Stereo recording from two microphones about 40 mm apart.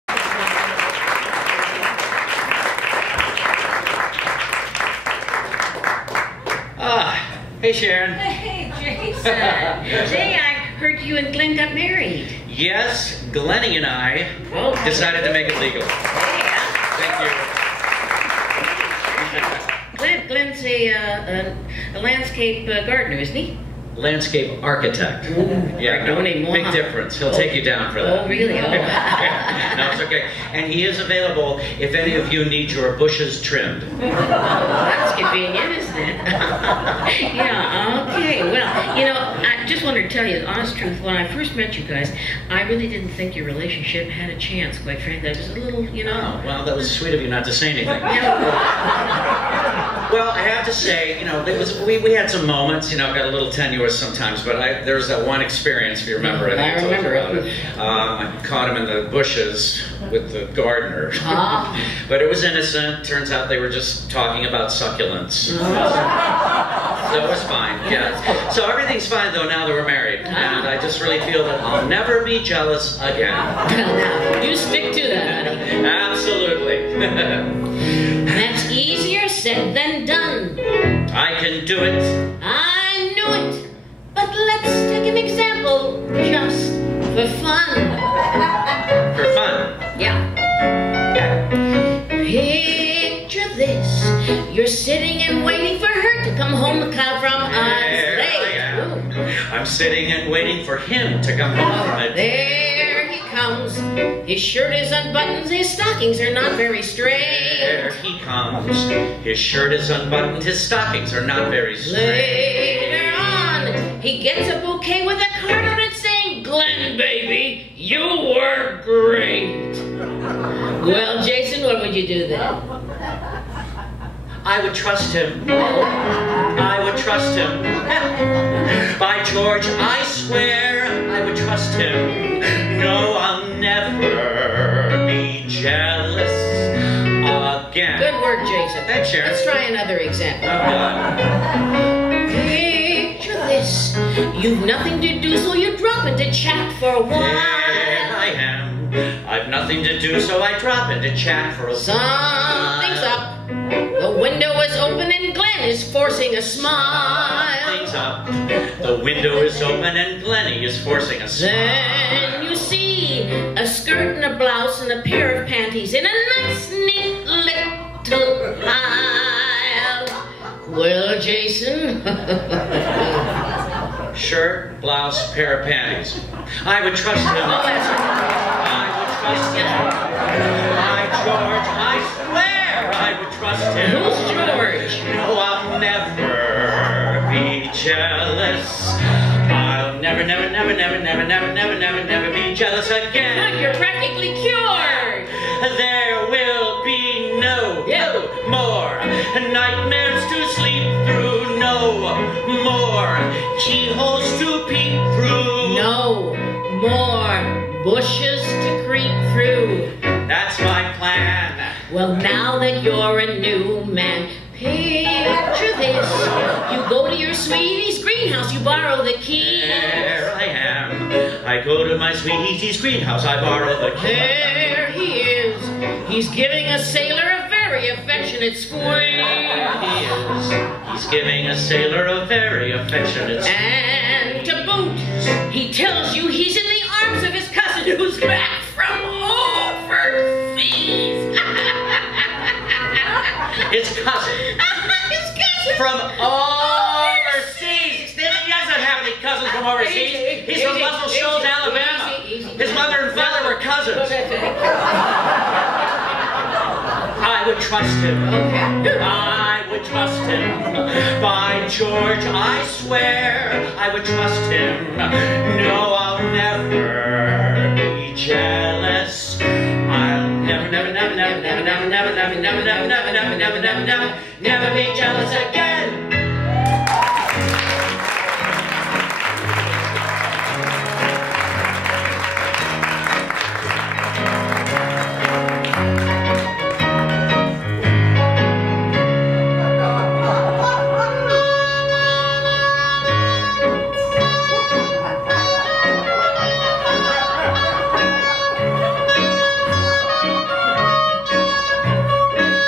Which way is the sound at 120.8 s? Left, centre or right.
Left.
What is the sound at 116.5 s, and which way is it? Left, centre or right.
Speech, left.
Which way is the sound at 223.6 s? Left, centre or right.
Left.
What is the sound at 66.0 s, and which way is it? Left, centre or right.
Speech, right.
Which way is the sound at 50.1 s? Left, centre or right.
Left.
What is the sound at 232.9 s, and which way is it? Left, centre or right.
Singing, left.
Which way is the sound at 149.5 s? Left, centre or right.
Left.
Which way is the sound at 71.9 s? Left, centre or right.
Left.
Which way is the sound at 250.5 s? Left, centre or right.
Left.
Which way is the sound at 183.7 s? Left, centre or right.
Left.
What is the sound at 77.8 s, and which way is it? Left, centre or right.
Music, left.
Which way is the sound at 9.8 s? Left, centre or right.
Left.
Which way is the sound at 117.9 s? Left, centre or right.
Centre.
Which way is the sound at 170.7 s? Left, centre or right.
Left.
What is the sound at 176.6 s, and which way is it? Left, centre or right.
A man's voice, left.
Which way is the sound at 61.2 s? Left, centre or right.
Left.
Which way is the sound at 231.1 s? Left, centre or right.
Left.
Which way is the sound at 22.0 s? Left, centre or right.
Left.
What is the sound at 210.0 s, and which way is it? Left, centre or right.
Music, left.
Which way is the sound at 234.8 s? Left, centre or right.
Left.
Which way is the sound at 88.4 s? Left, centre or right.
Centre.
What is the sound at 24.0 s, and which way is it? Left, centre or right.
A woman's voice, left.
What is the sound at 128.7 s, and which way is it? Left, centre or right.
Music, left.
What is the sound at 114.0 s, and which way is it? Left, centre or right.
Music, left.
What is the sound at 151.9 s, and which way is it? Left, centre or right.
A capella, left.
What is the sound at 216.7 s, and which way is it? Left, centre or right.
A woman's voice, left.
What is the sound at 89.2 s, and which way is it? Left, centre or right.
Music, left.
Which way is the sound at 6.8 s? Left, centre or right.
Left.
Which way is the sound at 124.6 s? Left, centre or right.
Left.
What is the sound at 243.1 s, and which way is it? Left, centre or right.
Chuckle, centre.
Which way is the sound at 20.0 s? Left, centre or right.
Centre.